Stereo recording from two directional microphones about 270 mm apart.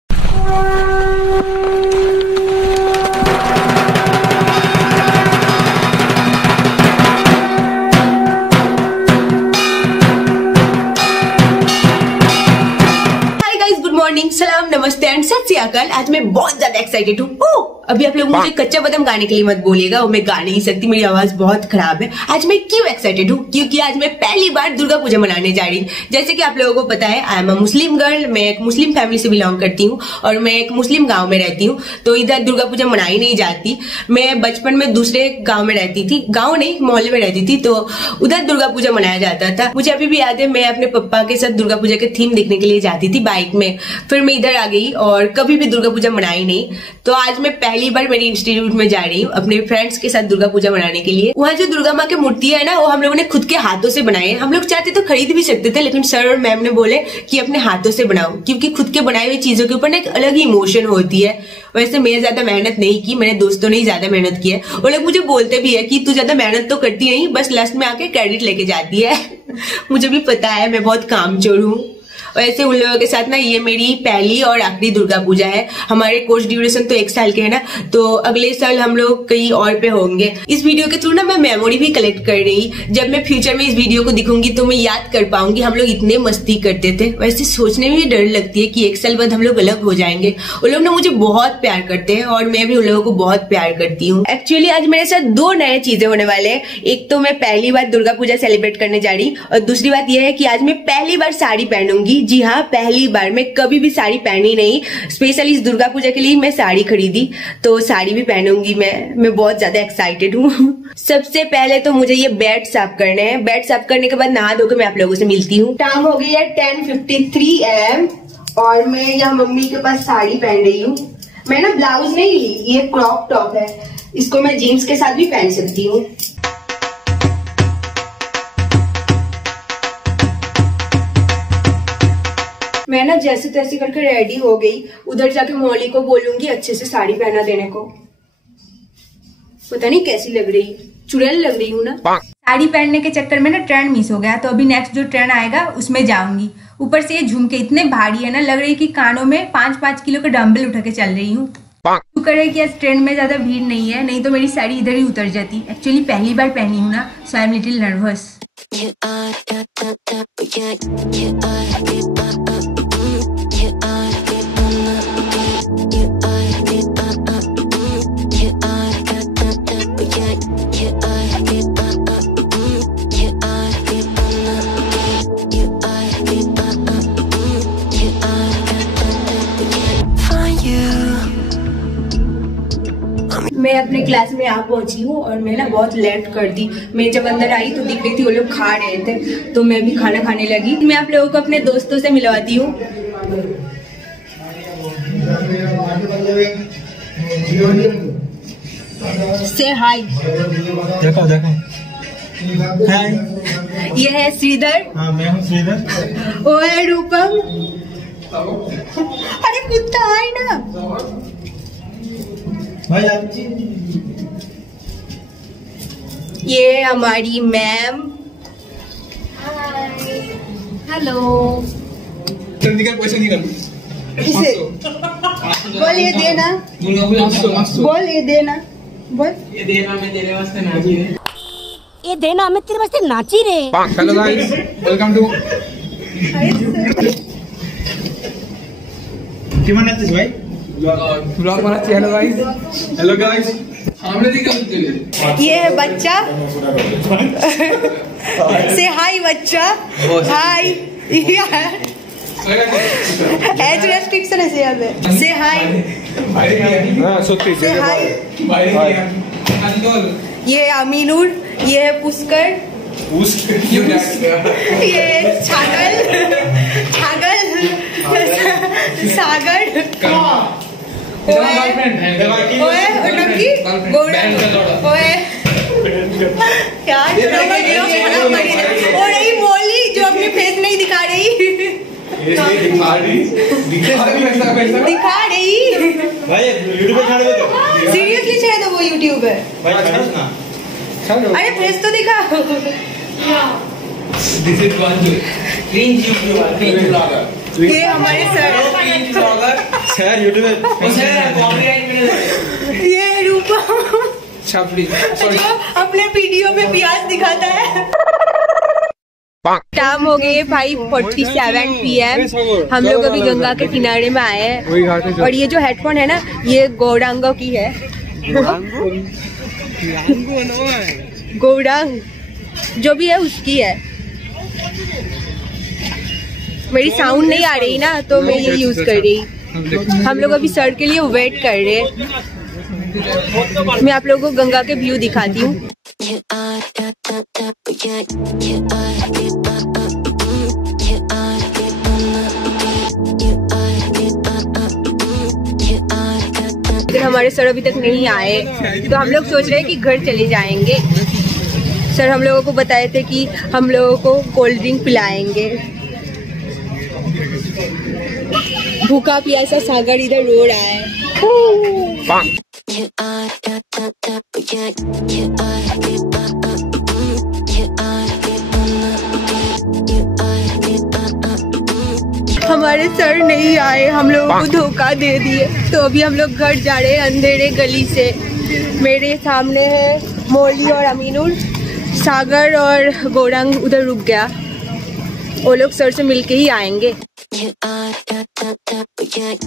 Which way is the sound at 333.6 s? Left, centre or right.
Centre.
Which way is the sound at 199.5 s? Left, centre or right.
Centre.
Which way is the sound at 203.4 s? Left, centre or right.
Centre.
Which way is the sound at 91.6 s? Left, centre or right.
Centre.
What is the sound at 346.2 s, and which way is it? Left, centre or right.
Music, centre.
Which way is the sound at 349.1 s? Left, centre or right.
Centre.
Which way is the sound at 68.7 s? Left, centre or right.
Centre.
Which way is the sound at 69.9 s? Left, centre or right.
Centre.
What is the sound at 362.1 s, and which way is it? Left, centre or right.
Speech, centre.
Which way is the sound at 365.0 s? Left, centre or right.
Centre.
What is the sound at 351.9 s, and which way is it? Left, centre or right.
Speech, centre.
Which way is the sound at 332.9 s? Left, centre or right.
Centre.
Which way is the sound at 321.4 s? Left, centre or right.
Centre.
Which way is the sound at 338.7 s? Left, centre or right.
Centre.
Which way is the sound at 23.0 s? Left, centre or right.
Centre.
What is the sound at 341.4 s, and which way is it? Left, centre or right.
Music, centre.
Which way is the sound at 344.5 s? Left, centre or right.
Centre.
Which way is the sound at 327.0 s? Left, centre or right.
Centre.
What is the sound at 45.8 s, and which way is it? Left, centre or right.
Speech, centre.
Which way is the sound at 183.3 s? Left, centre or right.
Centre.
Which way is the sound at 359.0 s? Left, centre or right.
Centre.